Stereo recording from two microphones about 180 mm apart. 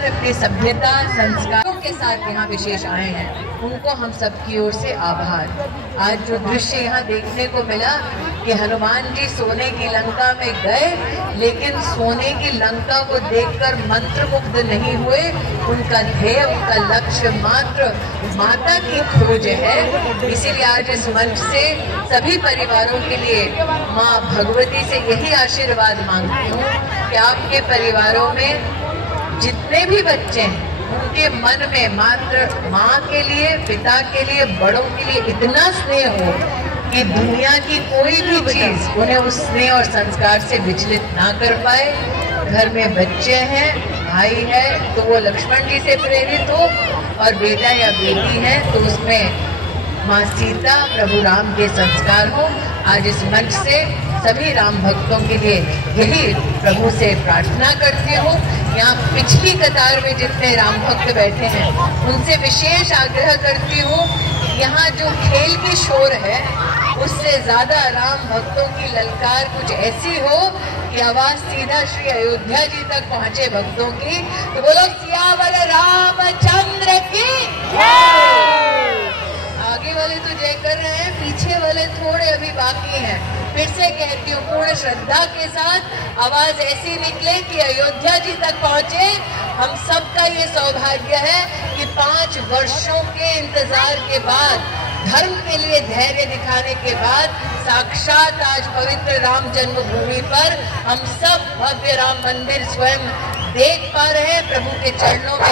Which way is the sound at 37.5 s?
45° right (ahead or behind).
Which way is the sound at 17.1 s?
50° right (ahead or behind).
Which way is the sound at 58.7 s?
50° right (ahead or behind).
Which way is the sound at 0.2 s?
50° right (ahead or behind).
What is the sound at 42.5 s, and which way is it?
A man's voice, 45° right (ahead or behind).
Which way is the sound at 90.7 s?
50° right (ahead or behind).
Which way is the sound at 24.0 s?
50° right (ahead or behind).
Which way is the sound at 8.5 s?
50° right (ahead or behind).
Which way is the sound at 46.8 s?
45° right (ahead or behind).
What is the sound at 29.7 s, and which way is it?
Speech, 50° right (ahead or behind).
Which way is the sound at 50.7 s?
45° right (ahead or behind).